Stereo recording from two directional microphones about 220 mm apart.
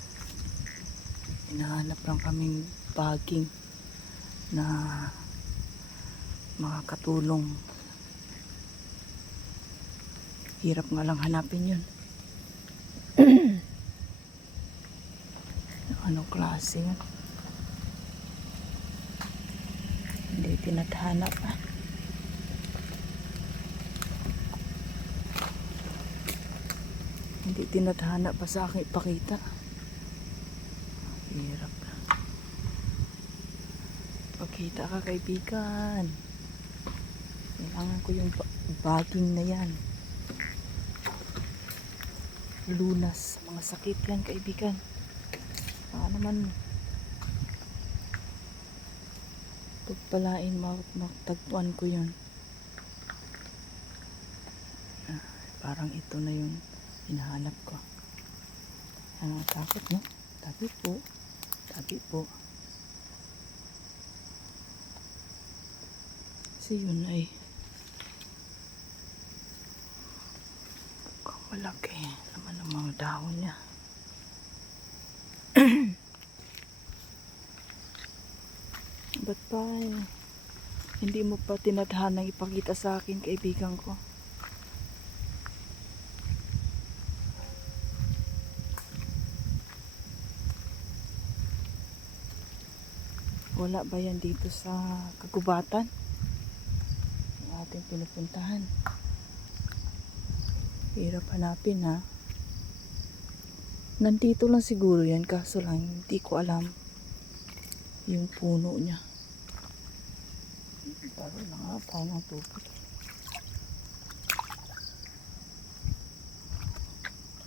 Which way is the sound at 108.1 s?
15° left (ahead or behind).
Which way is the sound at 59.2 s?
20° left (ahead or behind).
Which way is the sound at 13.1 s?
20° right (ahead or behind).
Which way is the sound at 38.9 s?
15° left (ahead or behind).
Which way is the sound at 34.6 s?
Centre (ahead or behind).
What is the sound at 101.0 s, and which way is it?
Speech, 15° left (ahead or behind).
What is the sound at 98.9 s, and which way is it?
Cricket, centre (ahead or behind).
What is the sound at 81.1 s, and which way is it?
Speech, 5° left (ahead or behind).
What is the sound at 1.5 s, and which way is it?
Speech, 20° left (ahead or behind).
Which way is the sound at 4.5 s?
10° left (ahead or behind).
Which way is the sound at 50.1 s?
20° left (ahead or behind).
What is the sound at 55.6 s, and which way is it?
Speech, 10° left (ahead or behind).